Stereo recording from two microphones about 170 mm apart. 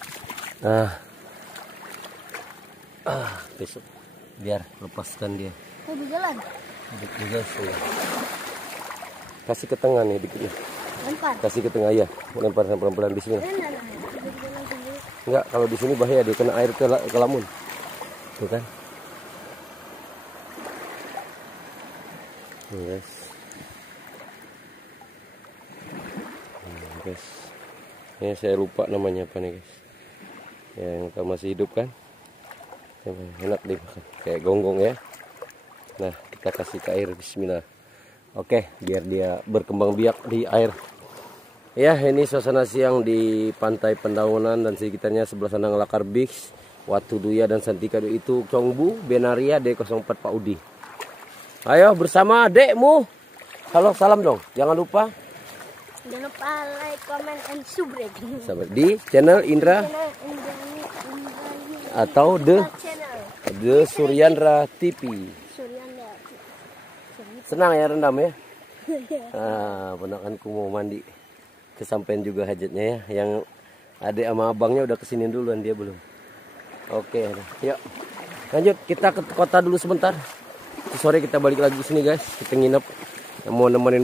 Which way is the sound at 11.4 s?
10° right (ahead or behind).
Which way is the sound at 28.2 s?
5° right (ahead or behind).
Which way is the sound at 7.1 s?
85° left.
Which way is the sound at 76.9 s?
5° left (ahead or behind).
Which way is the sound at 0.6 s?
10° right (ahead or behind).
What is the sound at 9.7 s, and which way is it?
Speech, 15° right (ahead or behind).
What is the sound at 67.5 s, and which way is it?
Speech, 10° left (ahead or behind).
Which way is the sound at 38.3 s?
10° right (ahead or behind).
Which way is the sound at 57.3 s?
Centre (ahead or behind).